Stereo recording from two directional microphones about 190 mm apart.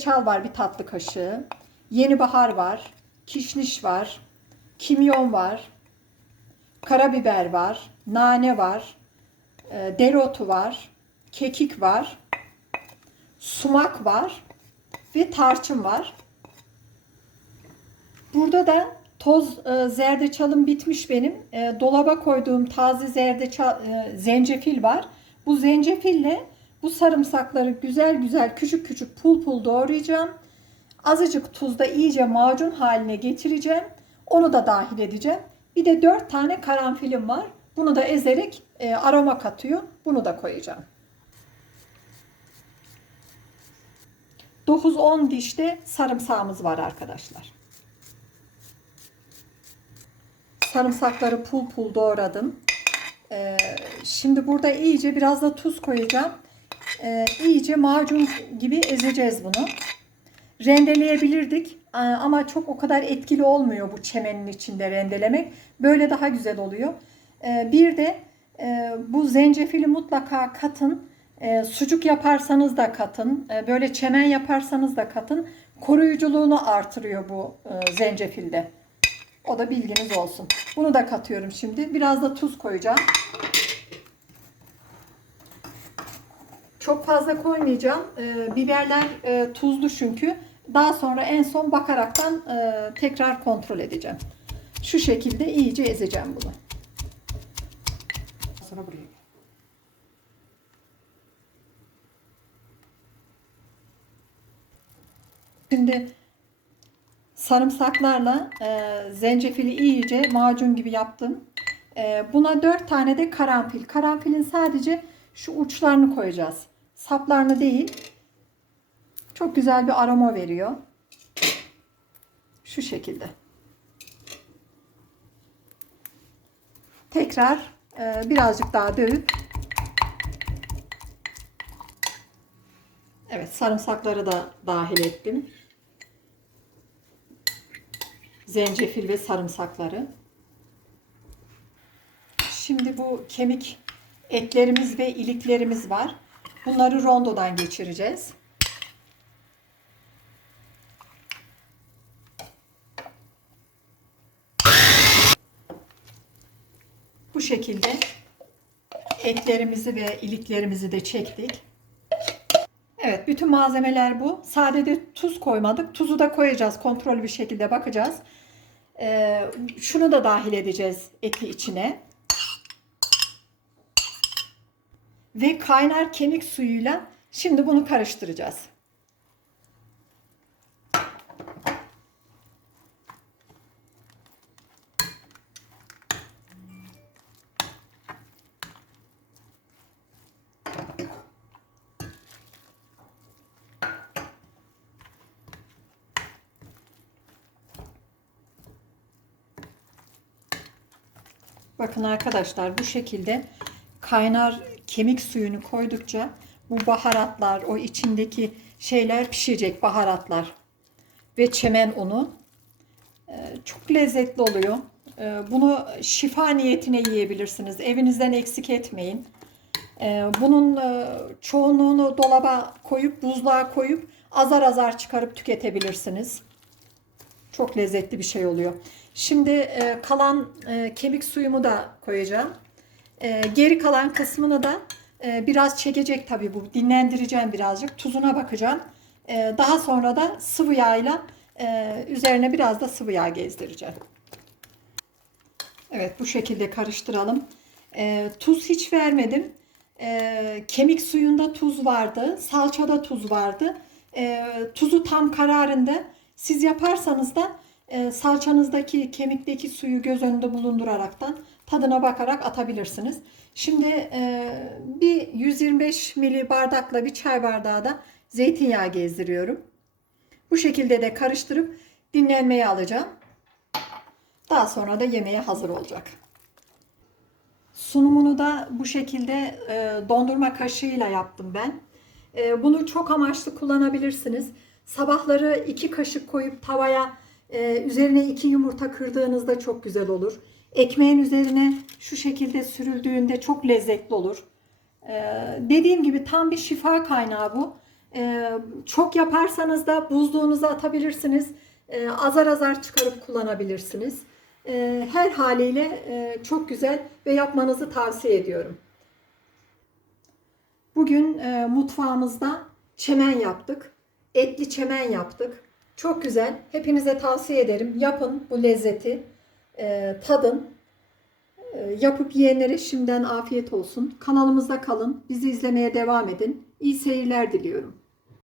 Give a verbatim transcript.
Çal var bir tatlı kaşığı. Yeni bahar var. Kişniş var. Kimyon var. Karabiber var. Nane var. Dereotu var. Kekik var. Sumak var. Ve tarçın var. Burada da toz e, zerdeçalım bitmiş benim. E, dolaba koyduğum taze zerdeçal, e, zencefil var. Bu zencefille bu sarımsakları güzel güzel küçük küçük pul pul doğrayacağım. Azıcık tuzda iyice macun haline getireceğim. Onu da dahil edeceğim. Bir de dört tane karanfilim var. Bunu da ezerek e, aroma katıyor. Bunu da koyacağım. dokuz on diş de sarımsağımız var arkadaşlar. Sarımsakları pul pul doğradım. Ee, şimdi burada iyice biraz da tuz koyacağım. Ee, iyice macun gibi ezeceğiz bunu. Rendeleyebilirdik ama çok o kadar etkili olmuyor bu çemenin içinde rendelemek. Böyle daha güzel oluyor. Ee, bir de e, bu zencefili mutlaka katın. E, sucuk yaparsanız da katın. E, böyle çemen yaparsanız da katın. Koruyuculuğunu artırıyor bu e, zencefilde. O da bilginiz olsun. Bunu da katıyorum şimdi. Biraz da tuz koyacağım. Çok fazla koymayacağım. E, biberler e, tuzlu çünkü. Daha sonra en son bakaraktan e, tekrar kontrol edeceğim. Şu şekilde iyice ezeceğim bunu. Sonra buraya. Şimdi sarımsaklarla e, zencefili iyice macun gibi yaptım. E, buna dört tane de karanfil. Karanfilin sadece şu uçlarını koyacağız. Saplarını değil. Çok güzel bir aroma veriyor. Şu şekilde. Tekrar e, birazcık daha dövüp evet, sarımsakları da dahil ettim. Zencefil ve sarımsakları. Şimdi bu kemik etlerimiz ve iliklerimiz var. Bunları rondodan geçireceğiz. Bu şekilde etlerimizi ve iliklerimizi de çektik. Evet, bütün malzemeler bu. Sadece tuz koymadık. Tuzu da koyacağız. Kontrollü bir şekilde bakacağız. Ee, şunu da dahil edeceğiz eti içine. Ve kaynar kemik suyuyla şimdi bunu karıştıracağız. Bakın arkadaşlar, bu şekilde kaynar kemik suyunu koydukça bu baharatlar, o içindeki şeyler pişecek, baharatlar ve çemen unu. Çok lezzetli oluyor. Bunu şifa niyetine yiyebilirsiniz. Evinizden eksik etmeyin. Bunun çoğunluğunu dolaba koyup, buzluğa koyup azar azar çıkarıp tüketebilirsiniz. Çok lezzetli bir şey oluyor. Şimdi e, kalan e, kemik suyumu da koyacağım. E, geri kalan kısmını da e, biraz çekecek tabii bu. Dinlendireceğim birazcık. Tuzuna bakacağım. E, daha sonra da sıvı yağıyla e, üzerine biraz da sıvı yağ gezdireceğim. Evet, bu şekilde karıştıralım. E, tuz hiç vermedim. E, kemik suyunda tuz vardı. Salçada tuz vardı. E, tuzu tam kararında. Siz yaparsanız da e, salçanızdaki, kemikteki suyu göz önünde bulunduraraktan tadına bakarak atabilirsiniz. Şimdi e, bir yüz yirmi beş mililitre bardakla bir çay bardağı da zeytinyağı gezdiriyorum. Bu şekilde de karıştırıp dinlenmeye alacağım. Daha sonra da yemeğe hazır olacak. Sunumunu da bu şekilde e, dondurma kaşığıyla yaptım ben. E, bunu çok amaçlı kullanabilirsiniz. Sabahları iki kaşık koyup tavaya e, üzerine iki yumurta kırdığınızda çok güzel olur. Ekmeğin üzerine şu şekilde sürüldüğünde çok lezzetli olur. E, dediğim gibi tam bir şifa kaynağı bu. E, çok yaparsanız da buzluğunuza atabilirsiniz. E, azar azar çıkarıp kullanabilirsiniz. E, her haliyle e, çok güzel ve yapmanızı tavsiye ediyorum. Bugün e, mutfağımızda çemen yaptık. Etli çemen yaptık. Çok güzel. Hepinize tavsiye ederim. Yapın bu lezzeti. E, tadın. E, yapıp yiyenlere şimdiden afiyet olsun. Kanalımızda kalın. Bizi izlemeye devam edin. İyi seyirler diliyorum.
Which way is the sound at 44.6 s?
30° left (ahead or behind).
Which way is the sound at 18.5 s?
40° right (ahead or behind).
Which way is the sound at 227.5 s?
35° right (ahead or behind).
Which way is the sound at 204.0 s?
45° right (ahead or behind).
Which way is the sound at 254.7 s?
35° right (ahead or behind).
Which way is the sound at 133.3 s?
35° right (ahead or behind).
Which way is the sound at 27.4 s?
30° right (ahead or behind).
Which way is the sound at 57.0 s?
15° right (ahead or behind).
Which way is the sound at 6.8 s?
25° right (ahead or behind).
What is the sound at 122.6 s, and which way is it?
Speech, 20° right (ahead or behind).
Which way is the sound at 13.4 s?
30° right (ahead or behind).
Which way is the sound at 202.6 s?
35° right (ahead or behind).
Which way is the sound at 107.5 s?
35° right (ahead or behind).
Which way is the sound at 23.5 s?
30° right (ahead or behind).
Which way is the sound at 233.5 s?
40° right (ahead or behind).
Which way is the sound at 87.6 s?
15° right (ahead or behind).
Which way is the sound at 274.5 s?
35° right (ahead or behind).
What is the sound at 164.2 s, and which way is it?
A woman's voice, 35° right (ahead or behind).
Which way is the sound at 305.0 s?
20° left (ahead or behind).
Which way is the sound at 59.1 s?
15° right (ahead or behind).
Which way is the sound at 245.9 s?
40° right (ahead or behind).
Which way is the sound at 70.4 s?
15° right (ahead or behind).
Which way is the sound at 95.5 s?
25° right (ahead or behind).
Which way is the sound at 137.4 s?
30° right (ahead or behind).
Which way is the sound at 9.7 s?
30° right (ahead or behind).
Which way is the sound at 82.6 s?
15° right (ahead or behind).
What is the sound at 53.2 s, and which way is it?
Dishes, 20° right (ahead or behind).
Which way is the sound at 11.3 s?
25° right (ahead or behind).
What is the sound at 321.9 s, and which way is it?
Speech, 20° left (ahead or behind).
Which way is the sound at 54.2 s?
20° right (ahead or behind).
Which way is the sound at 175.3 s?
40° right (ahead or behind).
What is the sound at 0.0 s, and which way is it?
Speech, 20° right (ahead or behind).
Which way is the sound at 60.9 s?
5° right (ahead or behind).